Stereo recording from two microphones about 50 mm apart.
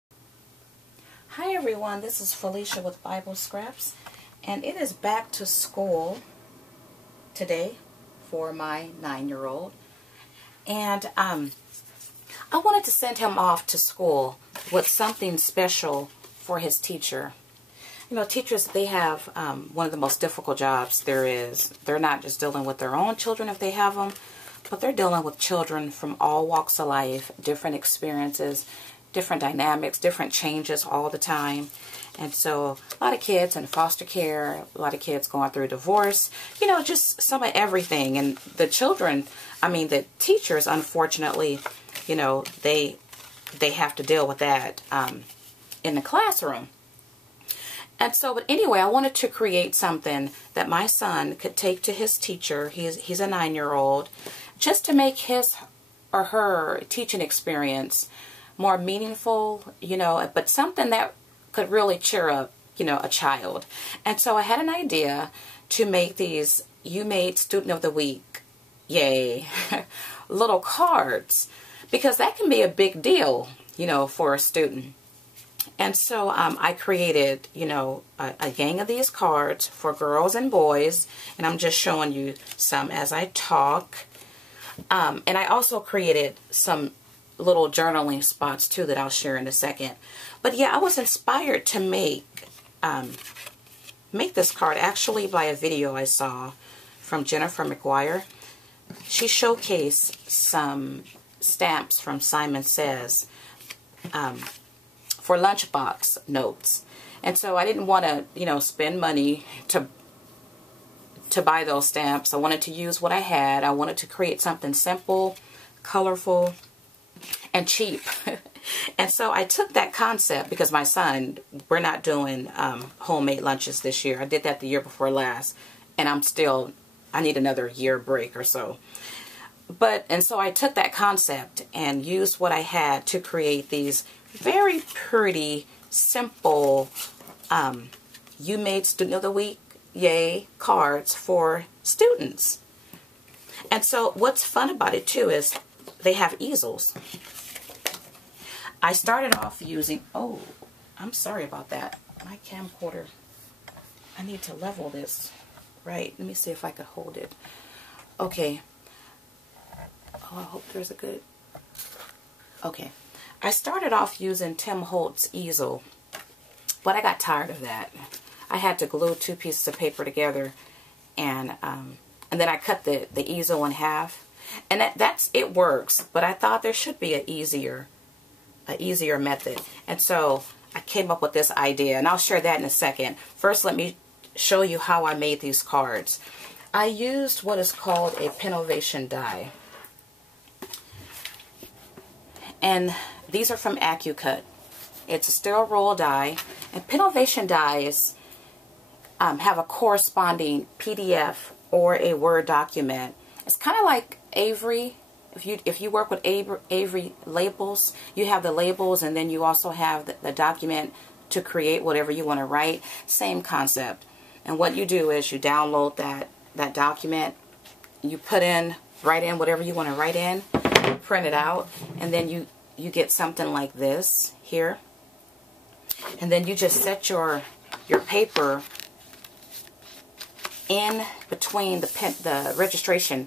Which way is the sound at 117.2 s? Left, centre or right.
Centre.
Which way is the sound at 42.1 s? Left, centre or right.
Centre.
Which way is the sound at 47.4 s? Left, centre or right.
Left.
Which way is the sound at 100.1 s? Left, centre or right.
Centre.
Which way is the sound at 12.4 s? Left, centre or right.
Left.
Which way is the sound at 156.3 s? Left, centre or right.
Left.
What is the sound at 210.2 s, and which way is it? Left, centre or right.
Speech, left.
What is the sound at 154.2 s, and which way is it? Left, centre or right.
Speech, centre.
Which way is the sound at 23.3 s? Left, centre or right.
Centre.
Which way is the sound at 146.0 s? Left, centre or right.
Centre.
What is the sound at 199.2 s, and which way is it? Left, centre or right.
A woman's voice, left.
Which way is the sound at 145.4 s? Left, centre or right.
Centre.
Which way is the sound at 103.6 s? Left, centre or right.
Centre.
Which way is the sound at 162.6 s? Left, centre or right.
Left.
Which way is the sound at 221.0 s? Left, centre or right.
Left.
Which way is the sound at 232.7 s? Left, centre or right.
Left.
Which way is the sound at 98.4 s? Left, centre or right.
Centre.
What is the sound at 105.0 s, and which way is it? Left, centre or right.
Speech, centre.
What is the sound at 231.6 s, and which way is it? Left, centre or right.
Speech, left.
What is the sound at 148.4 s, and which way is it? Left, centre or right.
Speech, centre.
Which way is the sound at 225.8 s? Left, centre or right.
Centre.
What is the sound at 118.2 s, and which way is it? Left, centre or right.
Speech, centre.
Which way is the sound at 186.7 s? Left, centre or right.
Left.